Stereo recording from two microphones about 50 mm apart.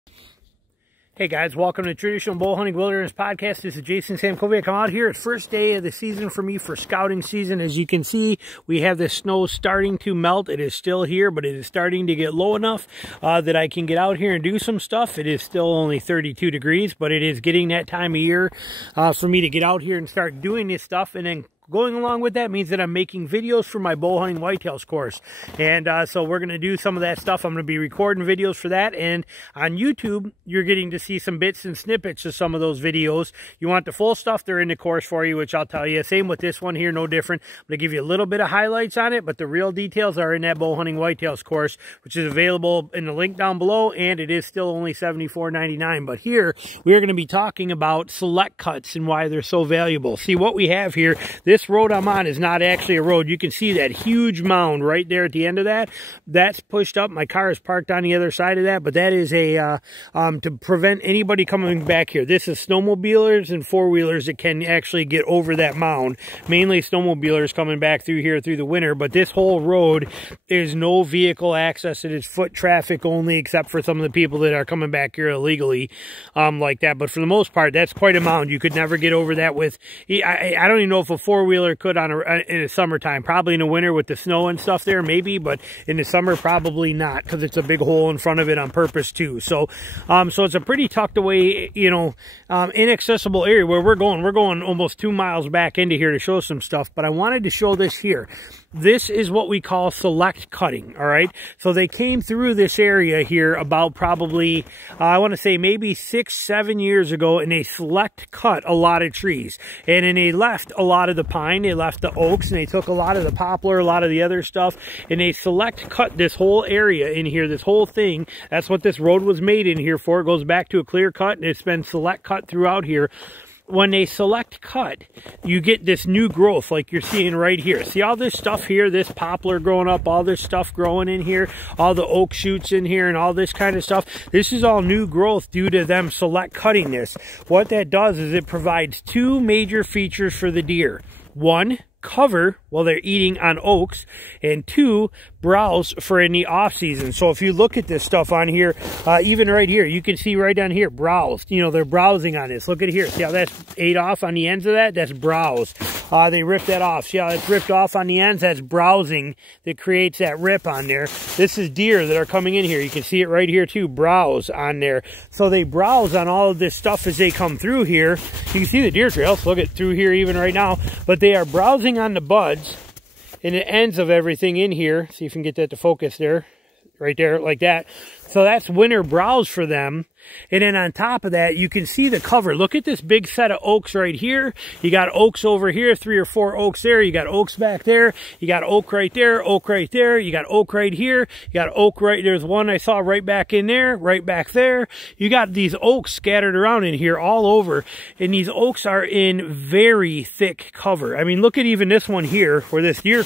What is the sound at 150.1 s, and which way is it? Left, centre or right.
Speech, right.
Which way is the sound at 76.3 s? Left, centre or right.
Centre.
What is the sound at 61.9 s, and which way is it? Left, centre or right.
Speech, right.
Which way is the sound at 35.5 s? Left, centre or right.
Right.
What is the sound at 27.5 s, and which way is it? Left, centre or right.
Speech, right.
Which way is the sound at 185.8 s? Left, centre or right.
Right.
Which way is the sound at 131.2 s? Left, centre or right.
Right.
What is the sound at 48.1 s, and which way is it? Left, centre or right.
Speech, right.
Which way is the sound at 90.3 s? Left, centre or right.
Right.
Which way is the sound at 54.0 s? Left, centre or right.
Right.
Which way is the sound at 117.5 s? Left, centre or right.
Right.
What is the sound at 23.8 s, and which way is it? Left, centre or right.
Speech, right.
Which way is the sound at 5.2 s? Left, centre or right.
Right.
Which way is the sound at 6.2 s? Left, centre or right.
Right.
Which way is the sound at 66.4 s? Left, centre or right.
Right.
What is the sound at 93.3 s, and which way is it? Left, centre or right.
Speech, centre.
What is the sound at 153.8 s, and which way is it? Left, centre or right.
Speech, right.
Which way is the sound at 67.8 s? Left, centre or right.
Right.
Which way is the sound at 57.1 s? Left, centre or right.
Right.